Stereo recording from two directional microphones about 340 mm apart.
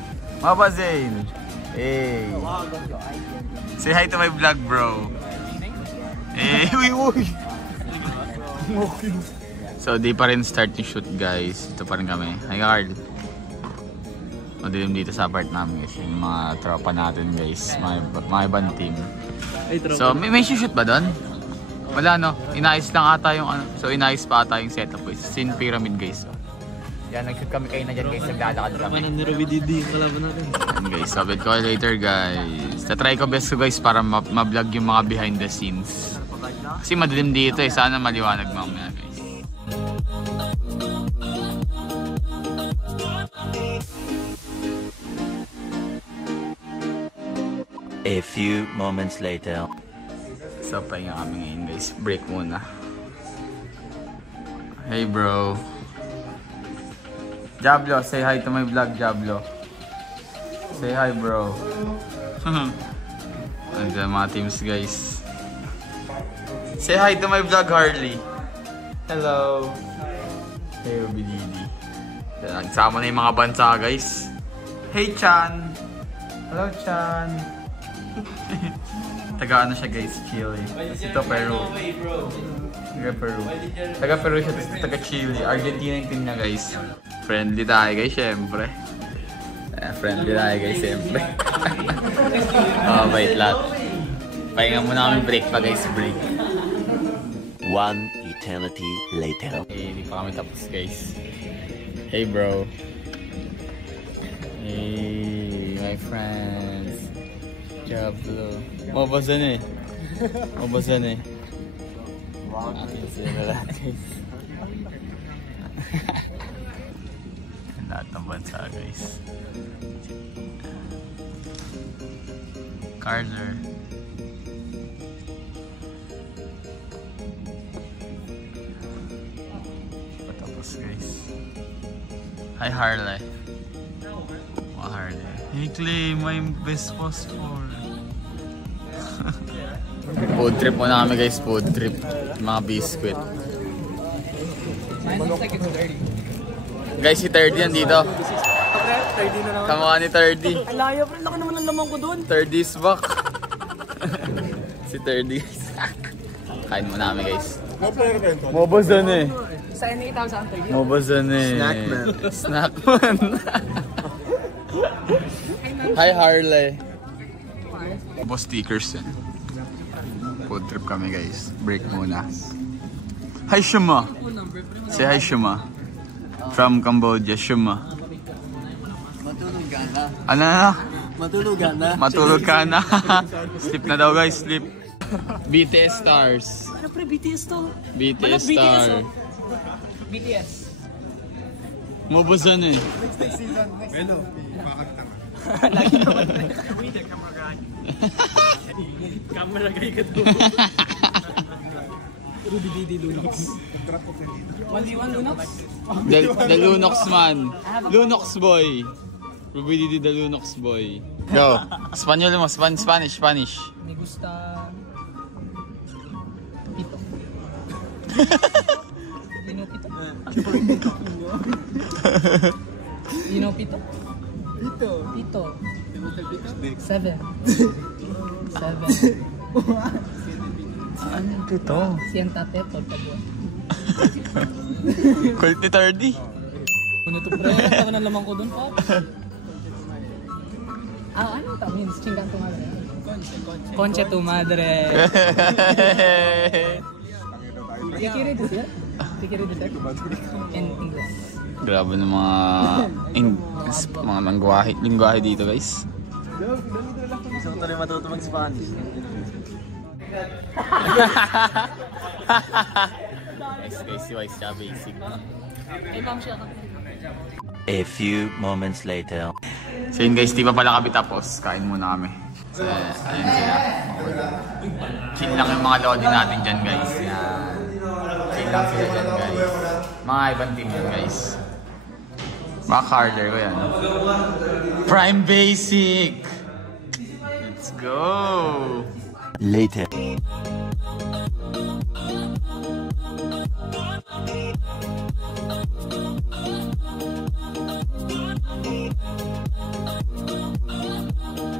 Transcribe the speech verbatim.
Mapa Zane. Hey. Say hi to my vlog, bro. Hey, uy, uy. So, di pa rin start yung shoot, guys. Ito pa rin kami. Hi, Carl. Madilim dito sa part namin, guys. Yung mga tropa natin, guys. Mga, mga ibang team. So, may, may shoot ba doon? Wala, no? Inayos lang ata yung ano. So, inayos pa ata yung setup, guys. Sin Pyramid, guys. So, yan, nag-shoot kami kayo na dyan, guys. Naglalakad kami. Kalaban ni Robbie Didi yung kalaban natin. Yan, guys. Sabi ko later, guys. Tatry ko best ko, guys, para ma-vlog yung mga behind the scenes. Kasi madilim dito, eh. Sana maliwanag mamaya, guys. A few moments later. So, pahinga kami ngayon, guys. Break muna. Hey, bro. Jablo, say hi to my vlog, Jablo. Say hi, bro. Andiyan mga teams, guys. Say hi to my vlog, Harley. Hello. Hey, Obilidi. Nagsama na yung mga bansa, guys. Hey, Chan. Hello, Chan. Taga ano siya, guys, Chile. Ito Peru. Taga Peru. Taga Peru siya, taga Chile. Argentina yung team niya, guys. Friendly tayo, guys, syempre. Eh, friendly tayo, guys, syempre. Oh, wait lahat. Pahinga muna kami break pa, guys, break. One eternity later. Eh, hindi pa kami tapos, guys. Hey, bro. Hey, my friends. Jablo. Mabasa na eh. Mabasa na eh. Akin sila lahat, guys. Lahat ng bansa, guys. Carter. Patapos, guys. Hi, Harley. Oh, Harley. Hey, Clay, my best phosphor. Food trip muna kami, guys. Food trip. Mga biscuit. Guys, si thirty yan dito. Kamukha ni thirty. Ang layo, pero laki naman ang lamang ko doon. thirty is back. Si thirty, guys. Kain muna kami, guys. Mabazan eh. Sa N eight thousand thirty. Mabazan eh. Snackman. Snackman. Hi, Harley. Boss stickers yan. Food trip kami guys. Break muna. Hi Shuma! Say hi Shuma. From Cambodia, Shuma. Matulog ka na. Ano na? Matulog ka na. Matulog ka na. Sleep na daw guys, sleep. B T S Stars. Ano pre, B T S to? B T S Star. B T S. Mubuzan eh. Next season, next season. Lagi naman pre. Wait, kamera. Kamera kayo ka to. Rudy D D Lunox. one v one Lunox? The, the Lunox man. Lunox boy. Rudy D D the Lunox boy. Go. Spanyol mo. Span Spanish. Spanish. Me gusta... Pito. You know Pito? You know Pito? Pito. Pito. Seven. Seven. Ano Pito? Siéntate, por favor. Kulit ni Tardy. Ano to pre? Ano na lamang ko dun pa? Ah, ano ito? Means, chingan tu madre. Concha tu madre. ¿Qué quiere decir? ¿Qué quiere decir? En English. Grabe ng mga mga lingwahe, lingwahe dito guys. Gusto ko tuloy matuto mag-Spanish. Next guys, si Wise siya basic. A few moments later. So yun guys, di pa pala kami tapos. Kain muna kami. So, ayun sila. Chill lang yung mga lodi natin dyan guys. Yan. Chill lang sila dyan guys. Mga ibang team yan guys. Mga Carter ko yan. Prime Basic! Let's go! Later.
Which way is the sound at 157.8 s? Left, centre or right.
Left.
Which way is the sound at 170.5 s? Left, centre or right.
Centre.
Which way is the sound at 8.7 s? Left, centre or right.
Centre.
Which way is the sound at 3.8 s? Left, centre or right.
Centre.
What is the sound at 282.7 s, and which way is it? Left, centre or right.
A man's voice, centre.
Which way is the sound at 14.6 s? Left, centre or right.
Centre.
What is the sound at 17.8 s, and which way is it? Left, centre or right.
Speech, centre.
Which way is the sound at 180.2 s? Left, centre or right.
Centre.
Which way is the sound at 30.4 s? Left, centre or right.
Centre.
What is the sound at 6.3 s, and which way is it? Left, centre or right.
Speech, centre.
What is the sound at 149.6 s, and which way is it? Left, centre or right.
A woman's voice, centre.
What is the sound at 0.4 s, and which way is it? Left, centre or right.
Speech, centre.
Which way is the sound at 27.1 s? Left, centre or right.
Centre.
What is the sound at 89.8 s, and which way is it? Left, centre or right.
Speech, centre.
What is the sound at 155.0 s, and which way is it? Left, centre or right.
A woman's voice, centre.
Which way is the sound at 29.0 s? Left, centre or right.
Centre.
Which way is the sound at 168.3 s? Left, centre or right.
Centre.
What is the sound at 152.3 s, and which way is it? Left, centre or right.
A woman's voice, centre.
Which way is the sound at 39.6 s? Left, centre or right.
Centre.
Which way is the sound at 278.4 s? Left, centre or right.
Centre.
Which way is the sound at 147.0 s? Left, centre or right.
Centre.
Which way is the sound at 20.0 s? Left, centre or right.
Centre.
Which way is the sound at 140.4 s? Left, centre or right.
Centre.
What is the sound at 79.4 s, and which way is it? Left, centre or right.
Speech, centre.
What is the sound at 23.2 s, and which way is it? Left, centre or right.
Speech, centre.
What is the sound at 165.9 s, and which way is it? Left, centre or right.
Speech, centre.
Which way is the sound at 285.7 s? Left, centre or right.
Centre.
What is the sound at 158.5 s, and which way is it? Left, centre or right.
A woman's voice, centre.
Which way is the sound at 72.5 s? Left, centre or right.
Centre.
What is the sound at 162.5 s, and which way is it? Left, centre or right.
Speech, centre.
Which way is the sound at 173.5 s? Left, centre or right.
Centre.